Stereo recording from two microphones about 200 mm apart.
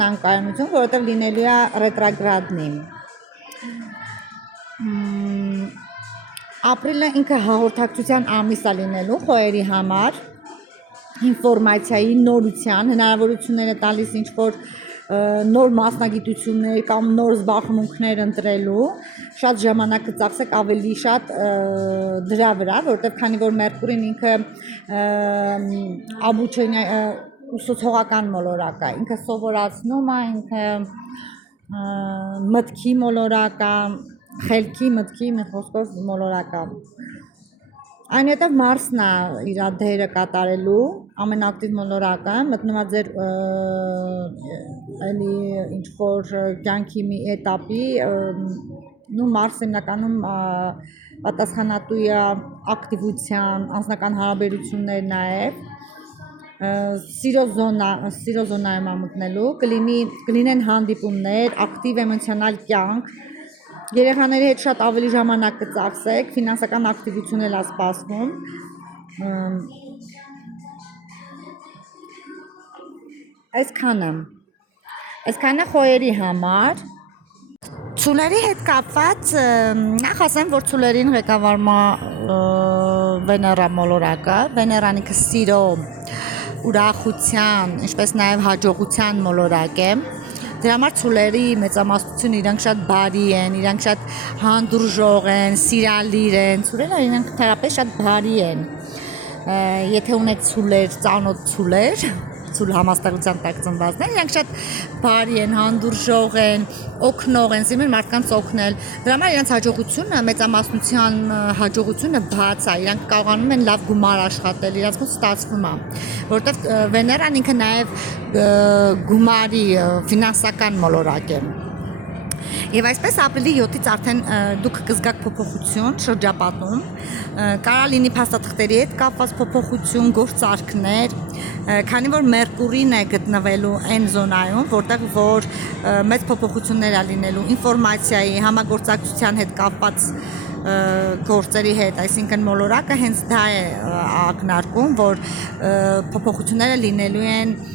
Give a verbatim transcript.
angkayımızın burada linelia retrogradnym. Ապրիլը ինքը հաղորդակցության ամիս է լինելու խոհերի համար, ինֆորմացիայի նորության հնարավորությունները տալիս ինչ-որ նոր մասնագիտություններ կամ նոր զբաղմունքներ ընտրելու, շատ ժամանակ կծախսեք ավելի շատ դրա վրա, որտեղ քանի որ Մերկուրին ինքը обучение ուսուցողական մոլորակ է, ինքը սովորացնում է, ինքը մտքի մոլորակ է, խելքի, մտքի, մի խոսքով մոլորակ է։ Այնուհետև Մարսն է իր դերը կատարելու, ամենաակտիվ մոլորակը, մտնում է ձեր էլի ինչ-որ կյանքի մի էտապի, նու Մարսը հիմնականում պատասխանատու է ակտիվության, անձնական հարաբերություններ նաև, սիրո զոնայում է մտնելու, կլինեն հանդիպումներ, ակտիվ էմոցիոնալ կյանք, երեխաների հետ շատ ավելի ժամանակ կծախսեք, ֆինանսական ակտիվություն էլ է սպասվում, այսքանը, այսքանը խոհերի համար, ցուլերի հետ կապված, նախ ասեմ, որ ցուլերին ղեկավարում է Վեներա մոլորակը, Վեներան ինքը սիրո, ուրախության, ինչպես նաև հաջողության մոլորակ է, դրա համար ցուլերի մեծամասնությունը իրանք շատ բարի են, իրանք շատ հանդուրժող են, սիրալիր են, ցուլերը իրանք թերապես շատ բարի են, եթե ունեք ցուլեր, ծանոթ ցուլեր, ցուլ համաստեղության տակ ծնվածներ, իրանք շատ բարի են, հանդուրժող են, օգնող են, սիրում են մարդկանց օգնել, դրա համար իրանք հաջողությունը, մեծամասնության հաջողությունը բաց է, իրանք կարողանում են լավ գումար աշխատել, իրանք մոտ ստացվում է, որտեղ Վեներան ինքը նաև գումարի ֆինանսական մոլորակ է։ Եվ այսպես ապրիլի յոթից արդեն դուք կզգաք փոփոխություն շրջապատում, կարա լինի փաստաթղթերի հետ կապված փոփոխություն, գործարքներ, քանի որ Մերկուրին է գտնվելու այն զոնայում, որտեղ որ մեծ փոփոխություններ է լինելու ինֆորմացիայի, համագործակցության հետ կապված գործերի հետ, այսինքն մոլորակը հենց դա է ակնարկում, որ փոփոխությունները լինելու են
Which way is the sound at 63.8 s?
40° right (ahead or behind).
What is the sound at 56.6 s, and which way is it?
Speech, 40° right (ahead or behind).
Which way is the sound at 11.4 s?
35° right (ahead or behind).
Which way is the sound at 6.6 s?
35° right (ahead or behind).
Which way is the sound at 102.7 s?
55° right (ahead or behind).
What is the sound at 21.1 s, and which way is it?
A woman's voice, 30° right (ahead or behind).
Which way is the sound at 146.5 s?
55° right (ahead or behind).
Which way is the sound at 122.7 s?
50° right (ahead or behind).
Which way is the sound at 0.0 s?
30° right (ahead or behind).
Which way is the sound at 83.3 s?
50° right (ahead or behind).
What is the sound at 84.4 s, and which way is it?
A woman's voice, 45° right (ahead or behind).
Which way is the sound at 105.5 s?
45° right (ahead or behind).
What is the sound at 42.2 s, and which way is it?
Speech, 40° right (ahead or behind).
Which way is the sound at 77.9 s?
55° right (ahead or behind).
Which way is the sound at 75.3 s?
40° right (ahead or behind).